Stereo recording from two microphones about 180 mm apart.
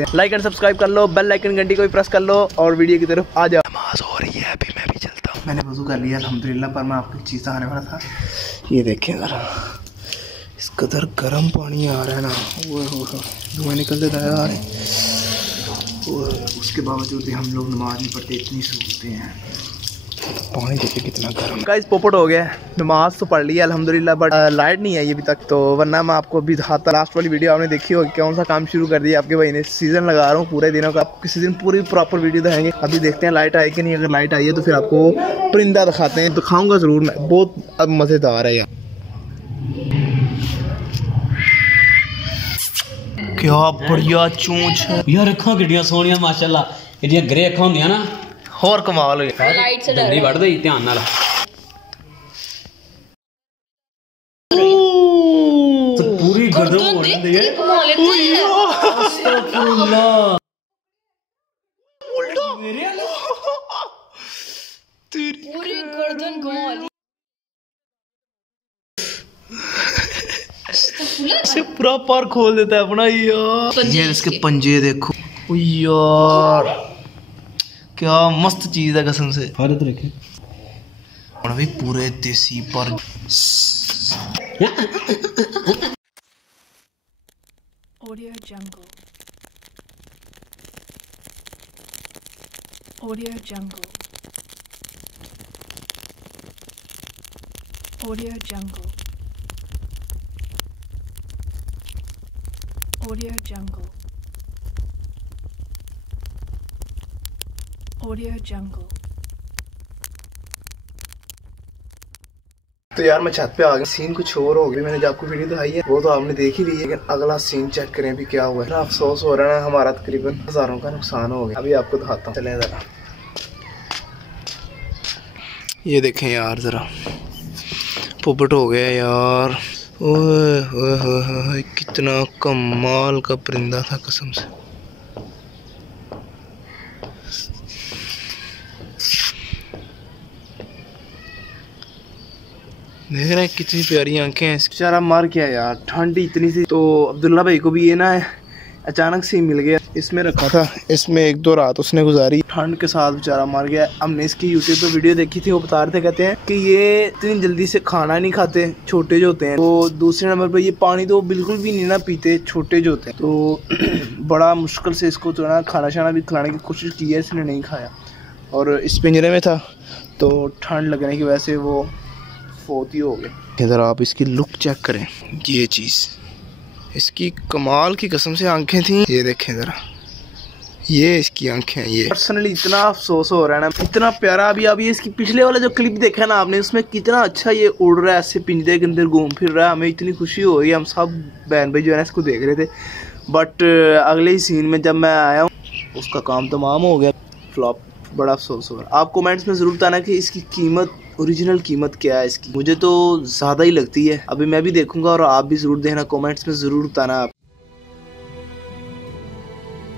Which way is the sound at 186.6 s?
15° right (ahead or behind).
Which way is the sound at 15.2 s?
5° right (ahead or behind).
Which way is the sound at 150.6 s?
Centre (ahead or behind).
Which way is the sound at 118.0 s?
5° right (ahead or behind).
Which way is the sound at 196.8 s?
45° right (ahead or behind).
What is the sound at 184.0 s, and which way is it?
Speech, centre (ahead or behind).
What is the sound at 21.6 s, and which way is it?
A man's voice, 10° right (ahead or behind).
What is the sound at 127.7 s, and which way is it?
Speech, 15° right (ahead or behind).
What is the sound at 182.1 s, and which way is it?
Speech, 15° right (ahead or behind).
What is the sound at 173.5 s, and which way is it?
Speech, 20° right (ahead or behind).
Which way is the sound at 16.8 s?
10° right (ahead or behind).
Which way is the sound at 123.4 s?
20° left (ahead or behind).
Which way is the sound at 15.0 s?
20° right (ahead or behind).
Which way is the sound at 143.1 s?
5° right (ahead or behind).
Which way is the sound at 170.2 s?
10° right (ahead or behind).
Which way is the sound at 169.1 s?
Centre (ahead or behind).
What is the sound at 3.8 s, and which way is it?
Whispering, 50° left (ahead or behind).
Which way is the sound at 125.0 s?
10° right (ahead or behind).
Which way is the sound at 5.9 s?
10° right (ahead or behind).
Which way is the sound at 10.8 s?
35° right (ahead or behind).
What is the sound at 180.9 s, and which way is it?
Speech, 5° right (ahead or behind).